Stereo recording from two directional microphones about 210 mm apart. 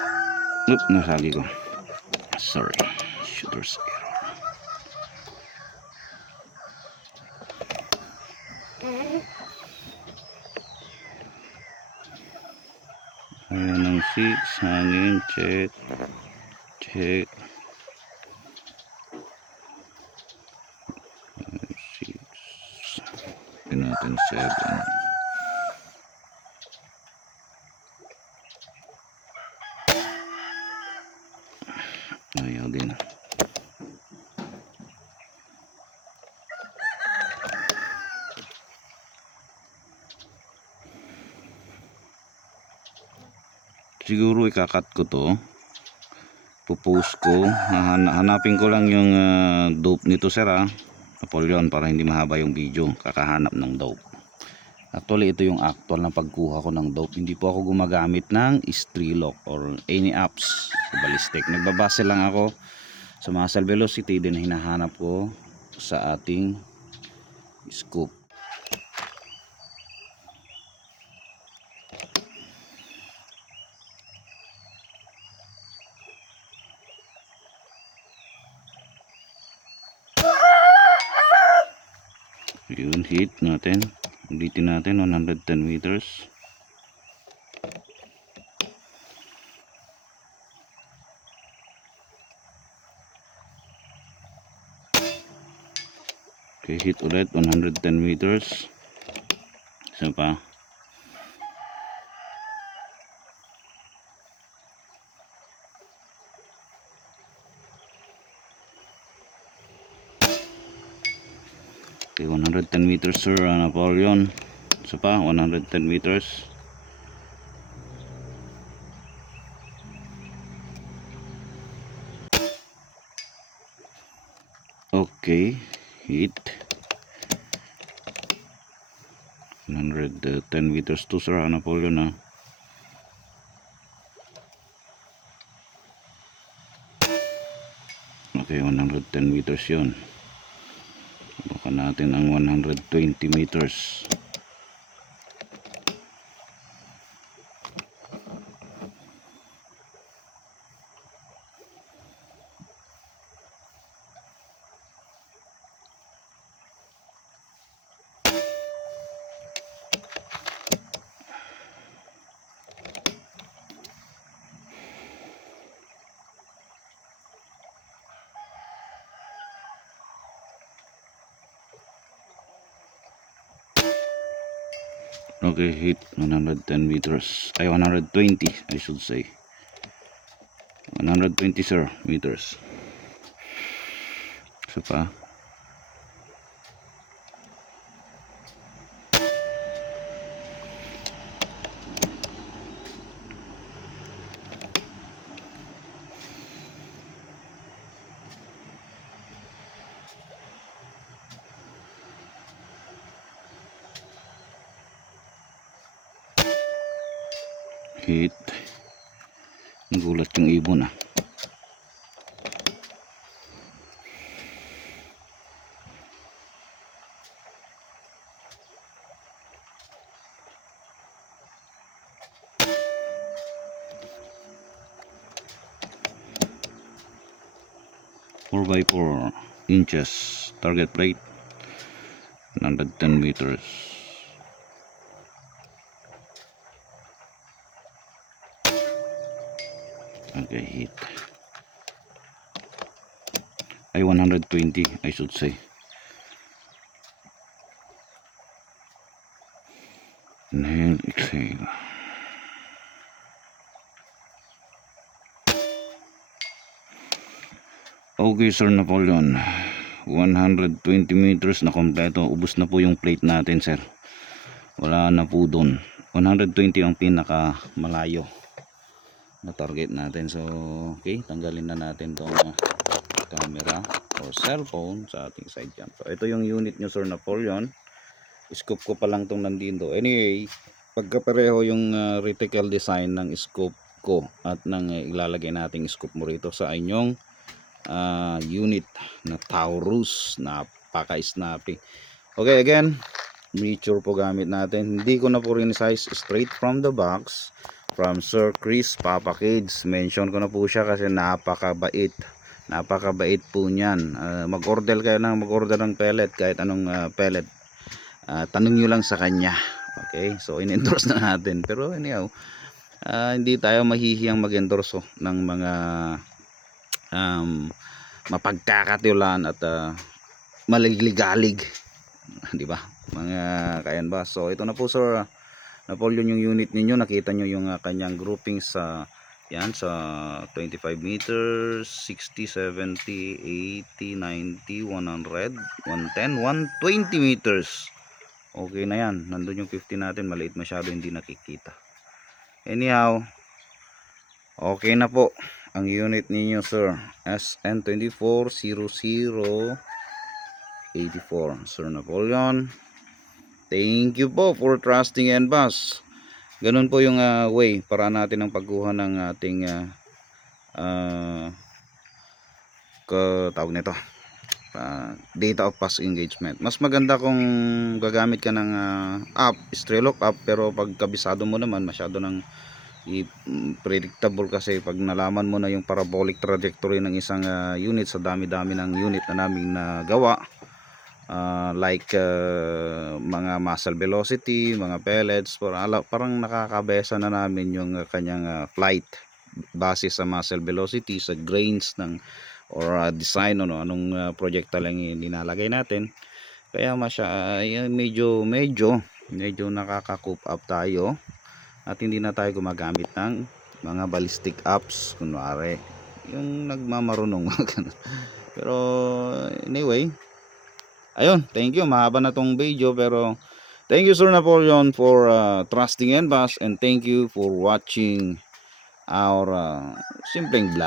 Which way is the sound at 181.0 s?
45° right (ahead or behind).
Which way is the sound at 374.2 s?
20° right (ahead or behind).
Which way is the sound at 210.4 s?
45° right (ahead or behind).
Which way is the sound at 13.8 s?
45° right (ahead or behind).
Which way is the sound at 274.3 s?
30° right (ahead or behind).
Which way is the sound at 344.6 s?
10° right (ahead or behind).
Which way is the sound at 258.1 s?
45° right (ahead or behind).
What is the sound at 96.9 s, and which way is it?
Speech, 40° right (ahead or behind).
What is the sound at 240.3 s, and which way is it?
Speech, 45° right (ahead or behind).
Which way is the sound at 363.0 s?
15° right (ahead or behind).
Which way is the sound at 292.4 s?
20° right (ahead or behind).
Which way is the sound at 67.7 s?
25° right (ahead or behind).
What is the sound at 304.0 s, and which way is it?
Speech, 15° right (ahead or behind).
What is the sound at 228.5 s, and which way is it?
Mechanisms, 45° right (ahead or behind).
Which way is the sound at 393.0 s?
20° right (ahead or behind).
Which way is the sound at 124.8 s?
45° right (ahead or behind).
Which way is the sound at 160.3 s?
20° left (ahead or behind).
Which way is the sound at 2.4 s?
45° right (ahead or behind).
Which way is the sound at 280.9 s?
30° right (ahead or behind).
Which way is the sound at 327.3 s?
15° right (ahead or behind).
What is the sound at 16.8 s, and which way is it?
Speech, 45° right (ahead or behind).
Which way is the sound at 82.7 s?
40° right (ahead or behind).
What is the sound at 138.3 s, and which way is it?
Speech, 45° right (ahead or behind).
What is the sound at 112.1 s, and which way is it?
Speech, 45° right (ahead or behind).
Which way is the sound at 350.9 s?
15° right (ahead or behind).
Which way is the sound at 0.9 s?
45° right (ahead or behind).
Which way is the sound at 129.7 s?
45° right (ahead or behind).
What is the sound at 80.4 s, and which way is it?
Chicken, 30° left (ahead or behind).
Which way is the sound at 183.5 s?
50° right (ahead or behind).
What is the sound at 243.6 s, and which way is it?
Speech, 45° right (ahead or behind).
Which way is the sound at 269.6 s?
30° right (ahead or behind).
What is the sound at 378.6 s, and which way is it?
Speech, 15° right (ahead or behind).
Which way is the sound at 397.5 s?
25° right (ahead or behind).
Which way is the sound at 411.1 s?
30° right (ahead or behind).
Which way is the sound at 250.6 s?
45° right (ahead or behind).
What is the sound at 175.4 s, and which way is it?
Speech, 45° right (ahead or behind).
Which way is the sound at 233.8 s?
45° right (ahead or behind).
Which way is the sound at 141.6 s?
45° right (ahead or behind).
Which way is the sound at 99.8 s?
45° right (ahead or behind).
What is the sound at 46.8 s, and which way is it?
Speech, 45° right (ahead or behind).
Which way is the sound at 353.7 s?
20° right (ahead or behind).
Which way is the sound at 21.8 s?
45° right (ahead or behind).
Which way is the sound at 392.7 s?
10° right (ahead or behind).